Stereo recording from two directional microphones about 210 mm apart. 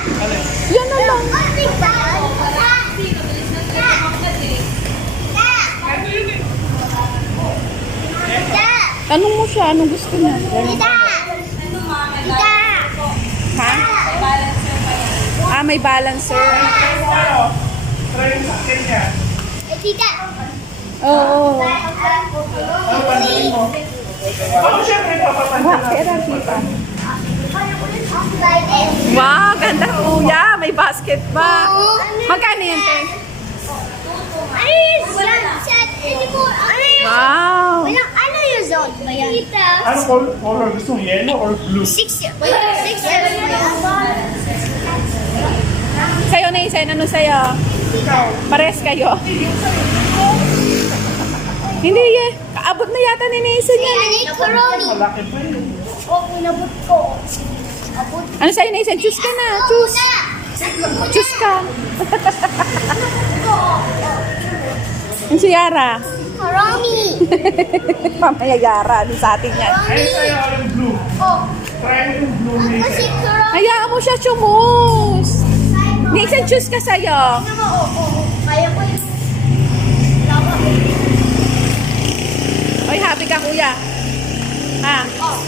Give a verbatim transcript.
Yan na lang. Tanong mo siya, anong gusto niya? Ha? Ah, may balancer. Tita. Oo. Ako siyempre papapansin natin. Wow, ganda kuya. May basket ba? Magkano yan, te? Wow. Ano yung zone ba yan? Ano color gusto mo? Yellow or blue? Six. Six. Sa'yo na isa. Ano sa'yo? Pares kayo. Hindi eh. Kaabot na yata ni Nason yan. Malaki pa yun. Oh, pinabot ko. Ano sa'yo, Nason? Choose ka na. Choose. Choose ka. Ano si Yara? Karami. Mamaya Yara. Ano sa atin yan? Ay, sa'yo yung blue. Oh. Try yung blue. Hayaan mo siya chumos. Nason, choose ka sa'yo. Kaya ko yung lawa. Oy, happy ka kuya. Ha?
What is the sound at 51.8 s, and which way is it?
A woman's voice, 10° right (ahead or behind).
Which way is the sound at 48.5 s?
5° right (ahead or behind).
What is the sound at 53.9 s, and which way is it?
A child's voice, 35° right (ahead or behind).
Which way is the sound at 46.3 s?
5° right (ahead or behind).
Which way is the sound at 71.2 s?
Centre (ahead or behind).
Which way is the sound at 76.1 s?
10° right (ahead or behind).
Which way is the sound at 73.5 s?
10° right (ahead or behind).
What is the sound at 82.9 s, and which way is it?
Speech, 10° right (ahead or behind).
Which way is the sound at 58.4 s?
5° right (ahead or behind).